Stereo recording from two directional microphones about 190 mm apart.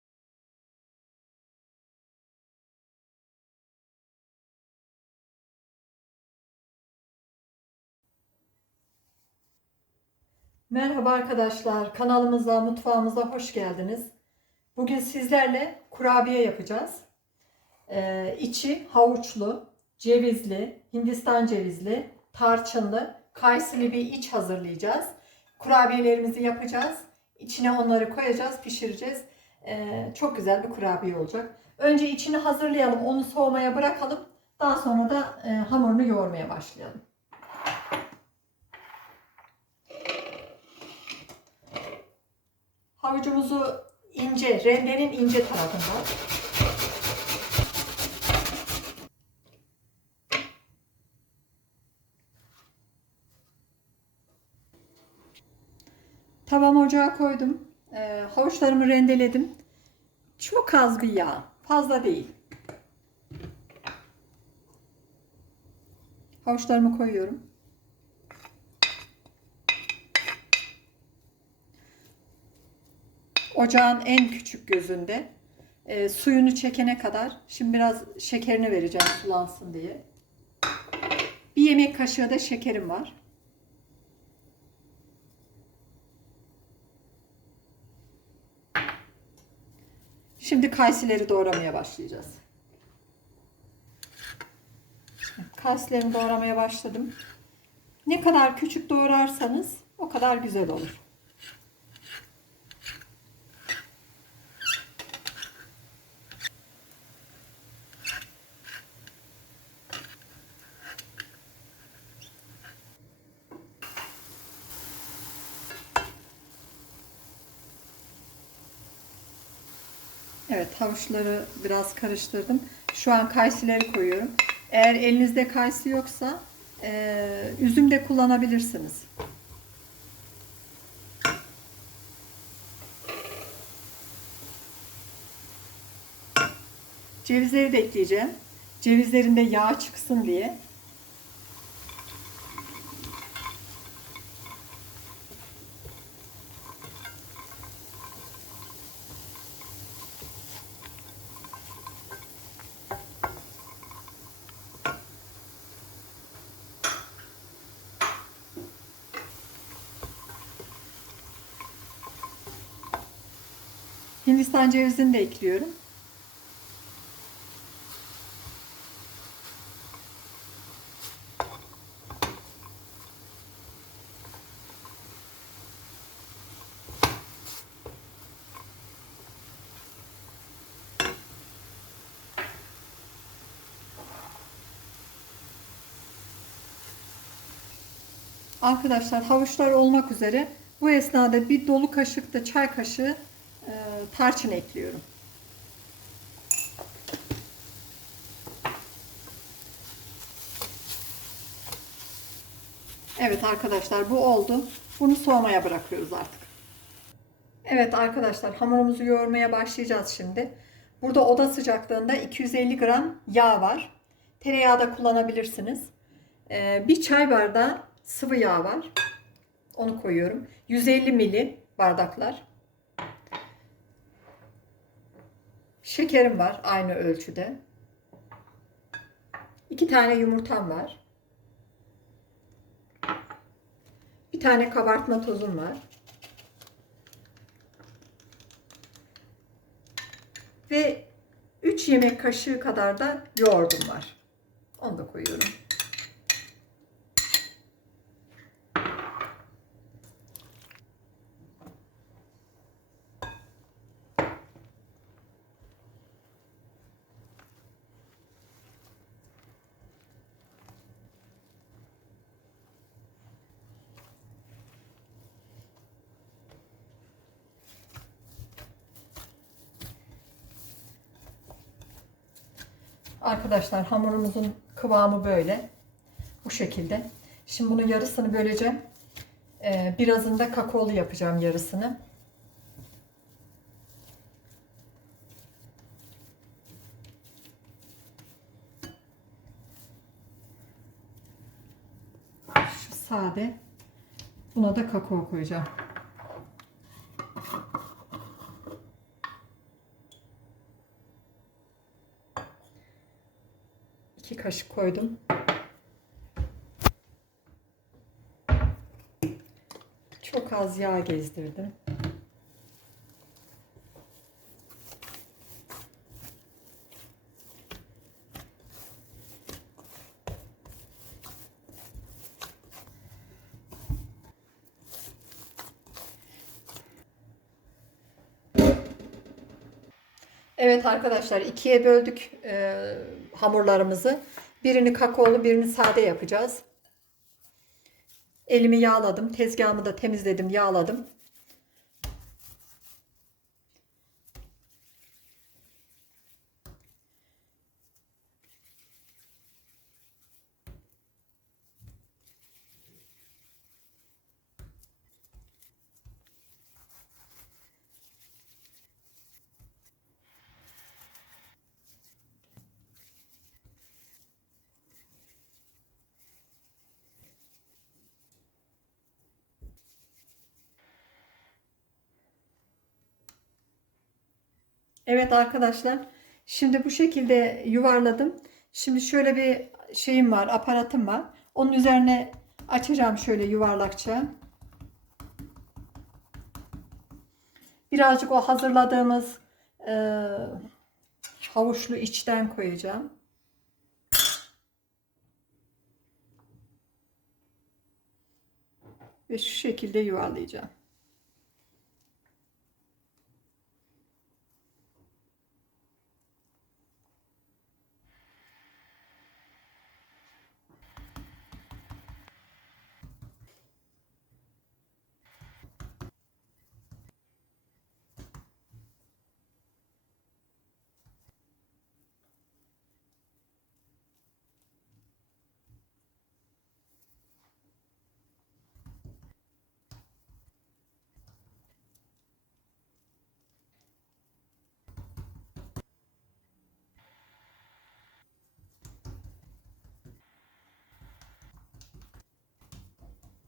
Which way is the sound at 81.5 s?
45° right (ahead or behind).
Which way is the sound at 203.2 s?
45° right (ahead or behind).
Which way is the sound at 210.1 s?
60° left (ahead or behind).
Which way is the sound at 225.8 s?
60° left (ahead or behind).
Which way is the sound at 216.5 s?
55° left (ahead or behind).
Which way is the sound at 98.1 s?
40° left (ahead or behind).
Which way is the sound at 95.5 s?
40° left (ahead or behind).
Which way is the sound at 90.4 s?
45° right (ahead or behind).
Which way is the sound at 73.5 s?
45° right (ahead or behind).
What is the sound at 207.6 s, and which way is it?
Speech, 60° left (ahead or behind).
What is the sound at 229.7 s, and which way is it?
Speech, 65° left (ahead or behind).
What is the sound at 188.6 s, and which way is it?
Speech, 45° right (ahead or behind).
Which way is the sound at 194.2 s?
50° right (ahead or behind).